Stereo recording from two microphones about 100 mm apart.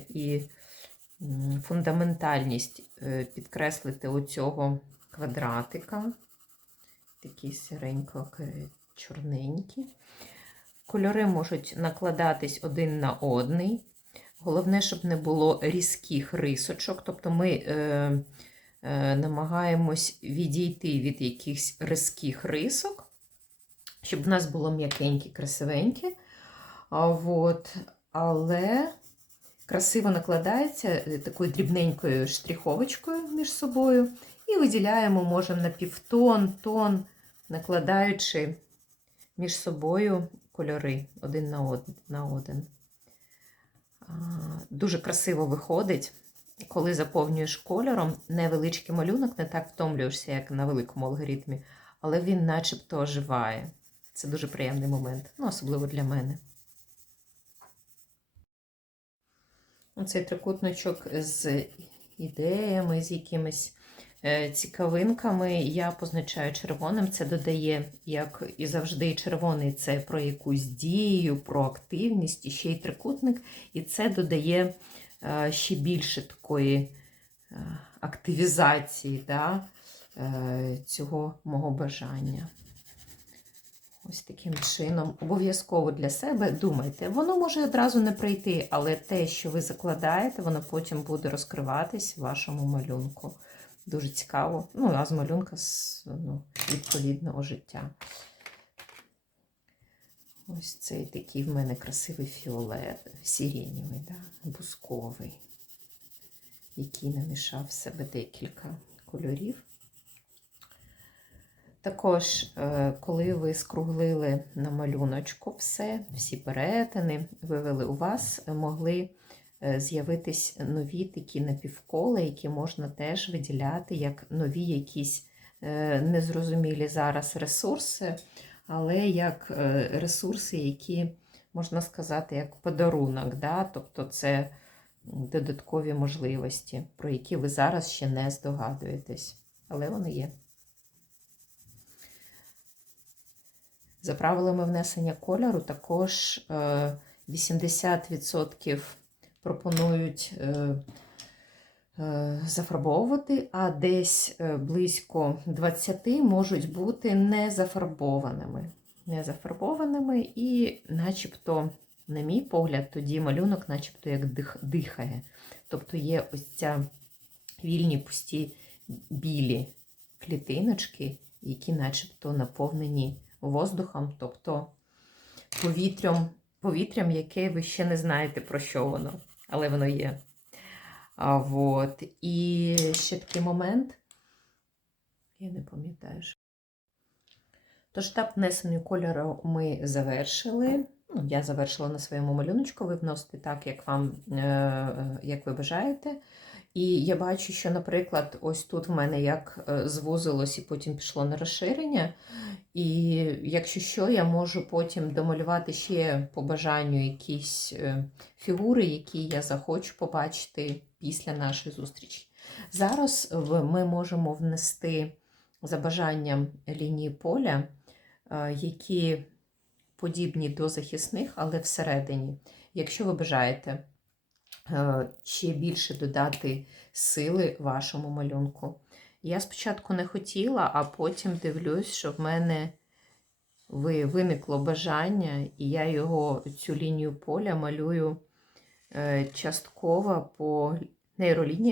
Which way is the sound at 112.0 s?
15° left (ahead or behind).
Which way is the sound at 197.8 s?
35° left (ahead or behind).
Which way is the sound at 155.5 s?
50° left (ahead or behind).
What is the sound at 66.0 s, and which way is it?
Speech, 10° left (ahead or behind).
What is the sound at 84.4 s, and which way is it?
Speech, 35° left (ahead or behind).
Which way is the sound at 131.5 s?
25° left (ahead or behind).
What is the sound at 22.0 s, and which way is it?
Speech, centre (ahead or behind).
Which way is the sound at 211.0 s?
50° left (ahead or behind).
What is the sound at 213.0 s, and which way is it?
Speech, 55° left (ahead or behind).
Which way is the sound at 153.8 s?
25° left (ahead or behind).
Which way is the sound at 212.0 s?
45° left (ahead or behind).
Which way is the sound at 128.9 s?
90° left.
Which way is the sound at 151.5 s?
35° left (ahead or behind).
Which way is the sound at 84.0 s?
20° left (ahead or behind).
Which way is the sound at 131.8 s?
10° left (ahead or behind).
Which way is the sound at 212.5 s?
35° left (ahead or behind).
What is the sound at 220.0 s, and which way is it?
Speech, 25° left (ahead or behind).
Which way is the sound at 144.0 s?
35° left (ahead or behind).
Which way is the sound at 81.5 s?
15° left (ahead or behind).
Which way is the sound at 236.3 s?
20° left (ahead or behind).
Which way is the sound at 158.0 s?
35° left (ahead or behind).